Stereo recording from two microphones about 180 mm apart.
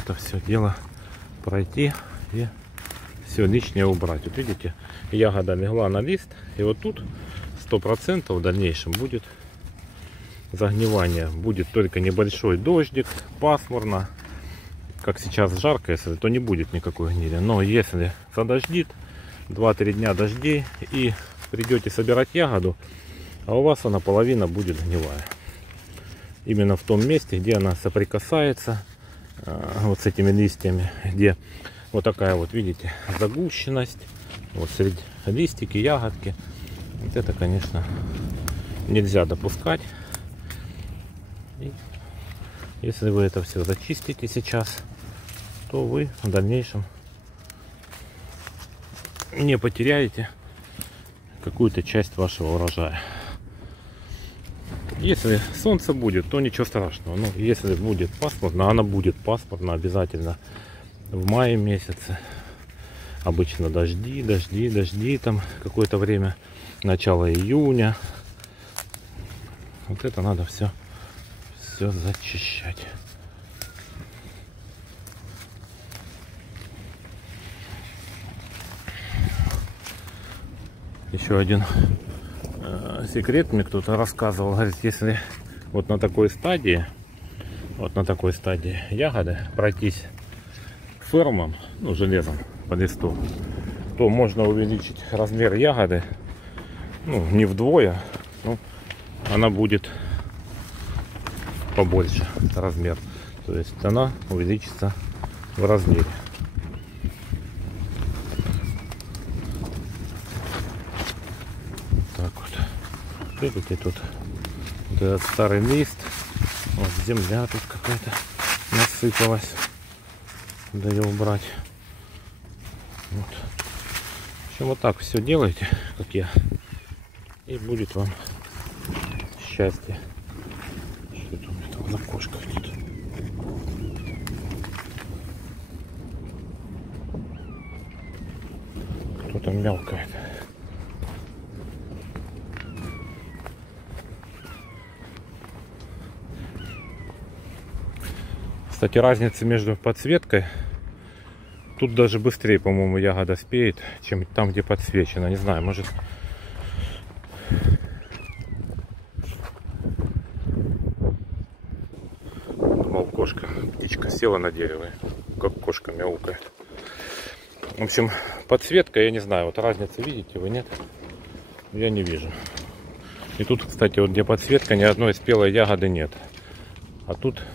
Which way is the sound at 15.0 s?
5° right (ahead or behind).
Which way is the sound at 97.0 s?
5° left (ahead or behind).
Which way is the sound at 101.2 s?
5° left (ahead or behind).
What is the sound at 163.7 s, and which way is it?
Speech, 20° left (ahead or behind).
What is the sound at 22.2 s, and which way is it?
Speech, centre (ahead or behind).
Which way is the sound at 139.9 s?
10° right (ahead or behind).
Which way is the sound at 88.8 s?
5° right (ahead or behind).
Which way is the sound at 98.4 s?
25° left (ahead or behind).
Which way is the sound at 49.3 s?
Centre (ahead or behind).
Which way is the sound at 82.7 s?
20° left (ahead or behind).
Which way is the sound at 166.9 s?
10° left (ahead or behind).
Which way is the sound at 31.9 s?
5° left (ahead or behind).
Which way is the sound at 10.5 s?
Centre (ahead or behind).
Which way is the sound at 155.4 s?
Centre (ahead or behind).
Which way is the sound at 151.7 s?
5° left (ahead or behind).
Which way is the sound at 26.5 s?
5° right (ahead or behind).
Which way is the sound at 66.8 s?
5° right (ahead or behind).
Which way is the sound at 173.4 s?
10° left (ahead or behind).